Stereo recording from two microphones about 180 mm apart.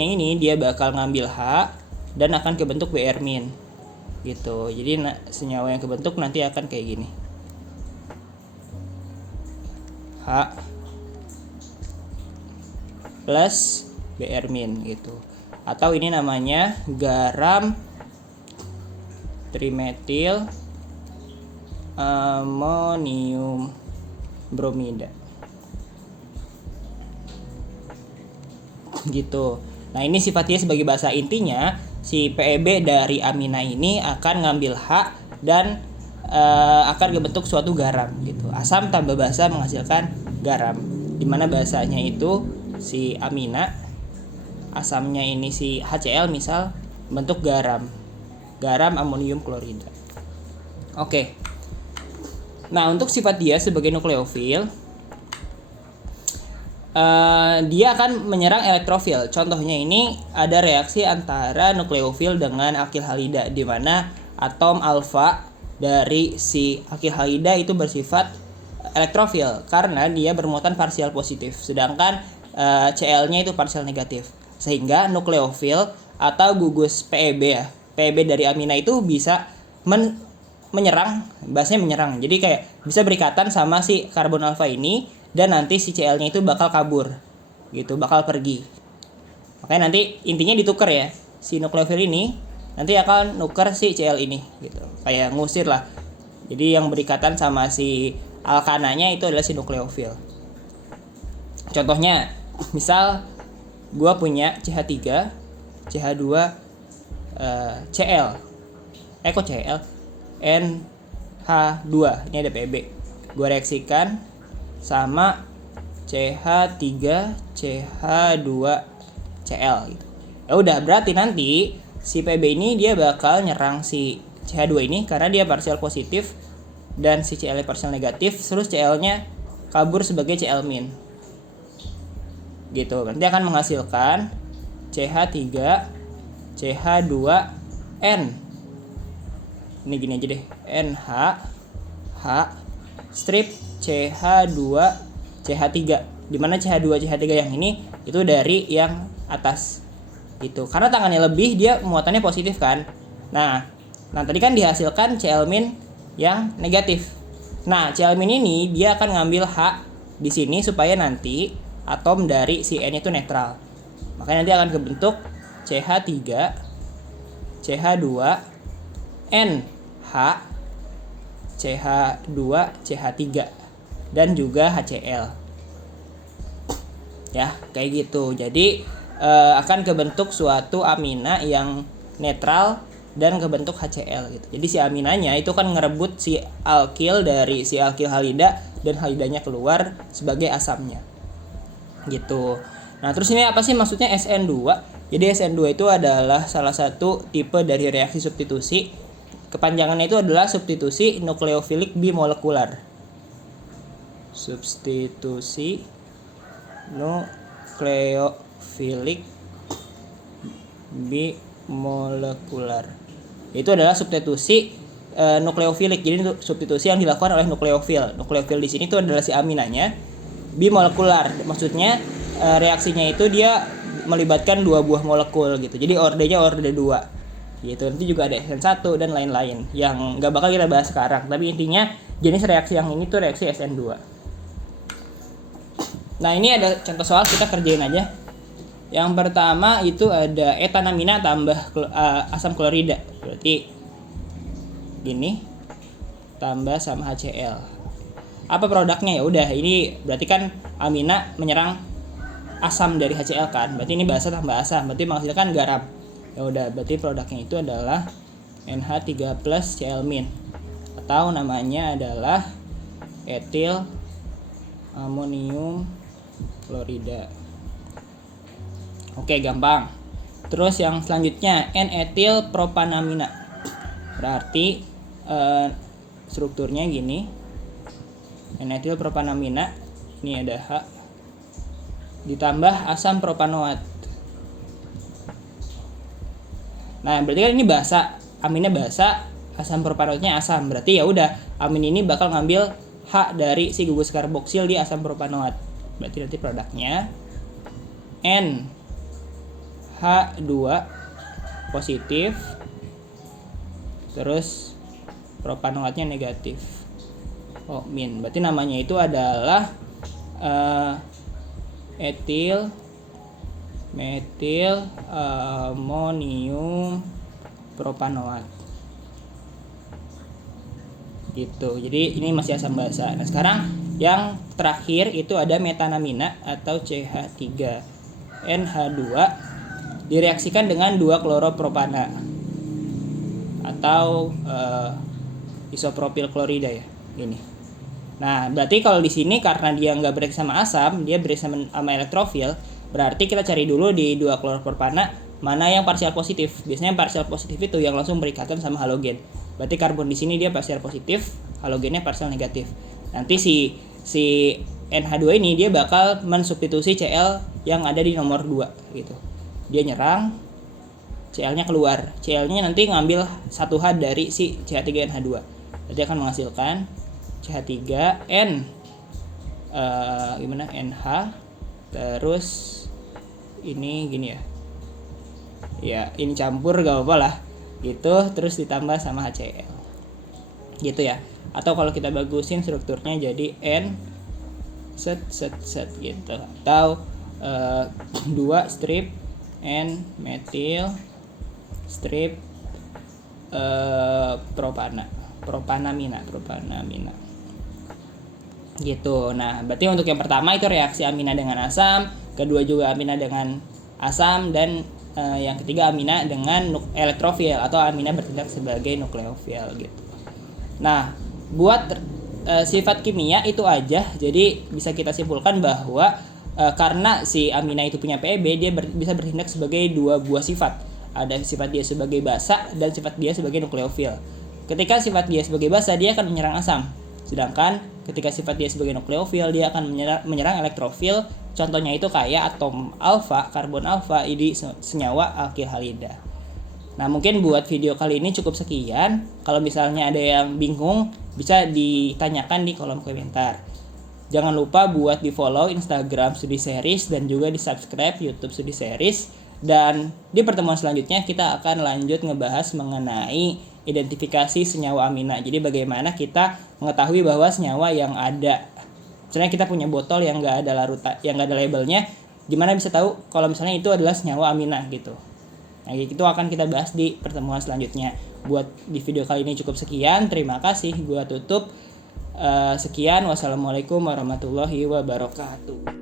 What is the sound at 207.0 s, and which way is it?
Speech, 20° right (ahead or behind).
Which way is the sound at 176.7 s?
20° right (ahead or behind).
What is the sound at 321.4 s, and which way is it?
Speech, 30° right (ahead or behind).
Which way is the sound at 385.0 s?
30° right (ahead or behind).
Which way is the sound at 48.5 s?
30° right (ahead or behind).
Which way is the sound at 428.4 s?
30° right (ahead or behind).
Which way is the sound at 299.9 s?
30° right (ahead or behind).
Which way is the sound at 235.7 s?
25° right (ahead or behind).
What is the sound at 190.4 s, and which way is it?
Speech, 30° right (ahead or behind).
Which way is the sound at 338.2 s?
30° right (ahead or behind).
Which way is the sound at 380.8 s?
30° right (ahead or behind).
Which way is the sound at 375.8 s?
30° right (ahead or behind).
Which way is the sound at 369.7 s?
30° right (ahead or behind).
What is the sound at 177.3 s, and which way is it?
Speech, 30° right (ahead or behind).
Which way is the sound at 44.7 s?
30° right (ahead or behind).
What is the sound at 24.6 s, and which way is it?
Speech, 25° right (ahead or behind).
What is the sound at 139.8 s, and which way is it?
Speech, 25° right (ahead or behind).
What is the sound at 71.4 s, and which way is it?
Speech, 25° right (ahead or behind).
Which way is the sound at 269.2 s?
30° right (ahead or behind).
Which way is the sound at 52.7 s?
30° right (ahead or behind).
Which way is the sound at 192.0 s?
30° right (ahead or behind).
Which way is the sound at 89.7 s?
30° right (ahead or behind).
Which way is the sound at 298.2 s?
30° right (ahead or behind).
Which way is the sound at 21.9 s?
30° right (ahead or behind).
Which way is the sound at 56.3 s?
30° right (ahead or behind).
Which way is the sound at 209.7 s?
20° right (ahead or behind).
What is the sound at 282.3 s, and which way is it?
A man's voice, 30° right (ahead or behind).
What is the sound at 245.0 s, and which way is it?
A man's voice, 30° right (ahead or behind).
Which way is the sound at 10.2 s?
30° right (ahead or behind).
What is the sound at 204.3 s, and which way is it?
Speech, 25° right (ahead or behind).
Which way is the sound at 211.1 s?
25° right (ahead or behind).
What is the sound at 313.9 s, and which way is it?
Speech, 30° right (ahead or behind).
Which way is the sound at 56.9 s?
30° right (ahead or behind).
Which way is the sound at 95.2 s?
25° right (ahead or behind).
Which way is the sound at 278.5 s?
30° right (ahead or behind).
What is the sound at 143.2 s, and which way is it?
Speech, 25° right (ahead or behind).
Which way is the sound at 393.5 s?
30° right (ahead or behind).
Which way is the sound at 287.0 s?
30° right (ahead or behind).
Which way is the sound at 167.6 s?
30° right (ahead or behind).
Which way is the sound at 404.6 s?
30° right (ahead or behind).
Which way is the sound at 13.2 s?
30° right (ahead or behind).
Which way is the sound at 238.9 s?
30° right (ahead or behind).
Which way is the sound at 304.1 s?
30° right (ahead or behind).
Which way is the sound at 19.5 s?
30° right (ahead or behind).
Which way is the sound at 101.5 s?
30° right (ahead or behind).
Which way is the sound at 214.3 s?
30° right (ahead or behind).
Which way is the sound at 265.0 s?
25° right (ahead or behind).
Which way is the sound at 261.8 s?
30° right (ahead or behind).